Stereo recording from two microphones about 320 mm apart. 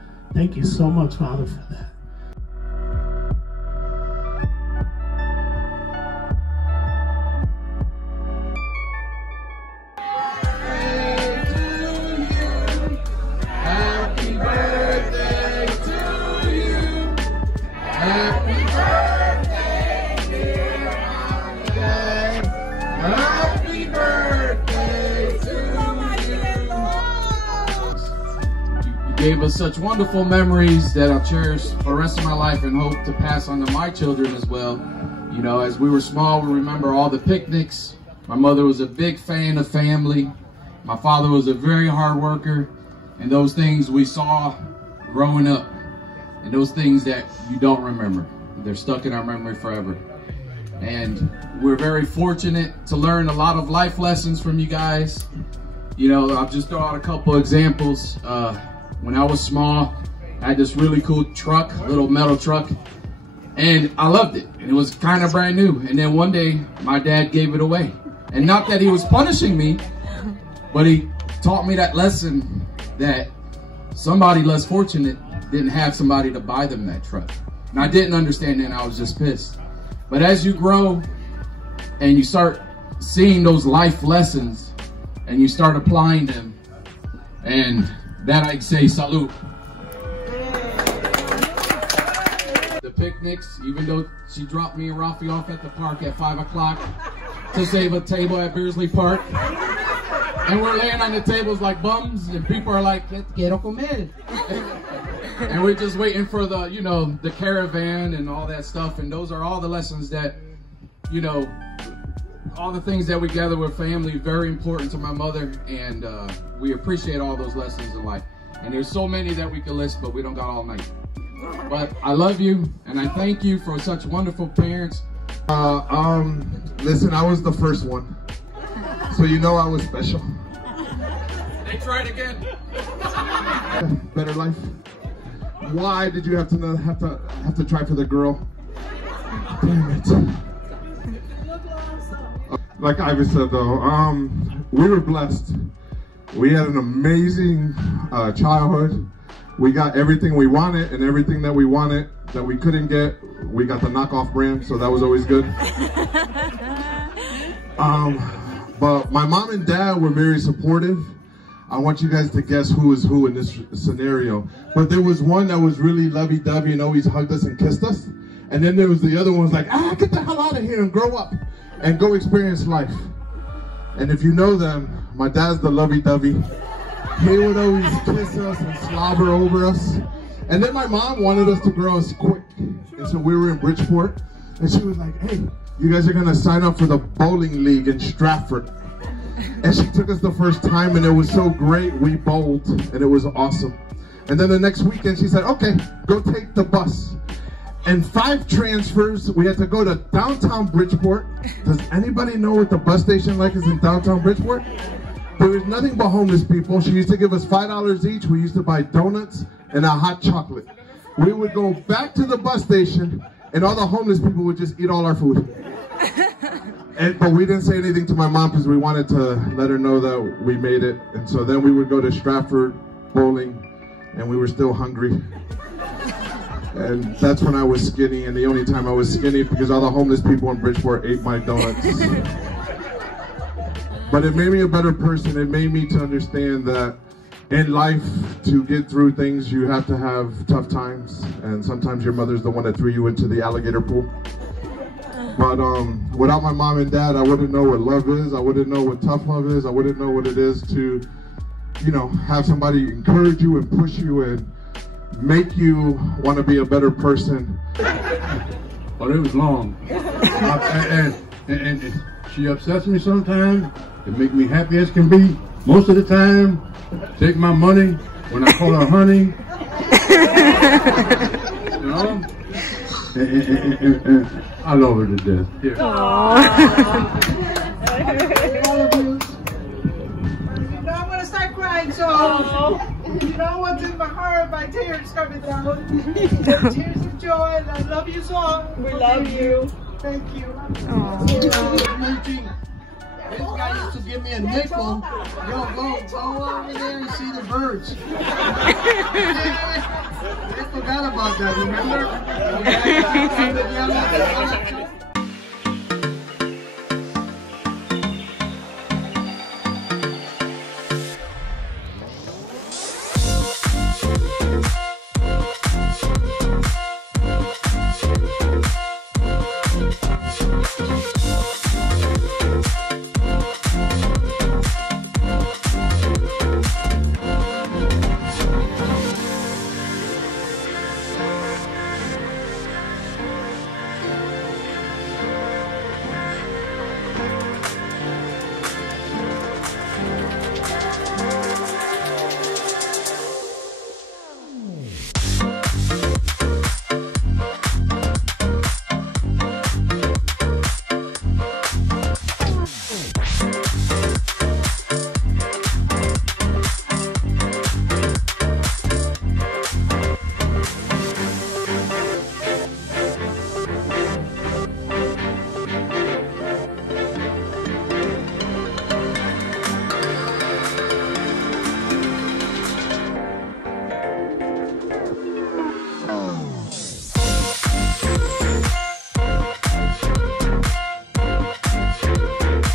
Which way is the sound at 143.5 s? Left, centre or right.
Centre.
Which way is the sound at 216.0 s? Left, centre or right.
Right.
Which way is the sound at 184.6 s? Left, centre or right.
Centre.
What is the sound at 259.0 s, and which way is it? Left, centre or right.
A man's voice, centre.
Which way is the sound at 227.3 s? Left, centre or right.
Centre.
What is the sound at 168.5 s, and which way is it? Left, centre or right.
A man's voice, centre.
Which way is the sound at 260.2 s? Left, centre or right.
Centre.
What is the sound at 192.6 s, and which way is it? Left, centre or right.
Speech, centre.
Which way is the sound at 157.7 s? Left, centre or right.
Centre.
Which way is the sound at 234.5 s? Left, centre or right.
Centre.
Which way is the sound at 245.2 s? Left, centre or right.
Centre.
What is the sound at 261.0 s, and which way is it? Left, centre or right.
A man's voice, centre.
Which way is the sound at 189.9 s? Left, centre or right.
Centre.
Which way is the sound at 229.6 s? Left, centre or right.
Centre.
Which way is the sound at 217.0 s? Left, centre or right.
Centre.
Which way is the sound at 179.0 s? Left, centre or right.
Centre.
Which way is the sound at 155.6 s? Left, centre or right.
Centre.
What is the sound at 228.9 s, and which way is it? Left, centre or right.
Speech, centre.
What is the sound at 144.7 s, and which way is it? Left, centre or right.
A man's voice, centre.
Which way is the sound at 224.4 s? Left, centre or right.
Centre.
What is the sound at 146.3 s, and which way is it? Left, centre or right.
A man's voice, centre.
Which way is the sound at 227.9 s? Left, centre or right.
Centre.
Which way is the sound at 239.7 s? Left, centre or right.
Centre.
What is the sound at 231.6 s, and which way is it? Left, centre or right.
A man's voice, right.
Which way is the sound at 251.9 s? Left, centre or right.
Centre.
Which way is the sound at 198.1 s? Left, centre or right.
Centre.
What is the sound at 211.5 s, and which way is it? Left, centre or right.
A man's voice, centre.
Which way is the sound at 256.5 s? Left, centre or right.
Centre.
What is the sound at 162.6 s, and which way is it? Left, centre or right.
A man's voice, centre.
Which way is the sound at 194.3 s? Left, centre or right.
Centre.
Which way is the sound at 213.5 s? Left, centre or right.
Centre.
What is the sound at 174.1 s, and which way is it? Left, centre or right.
A man's voice, centre.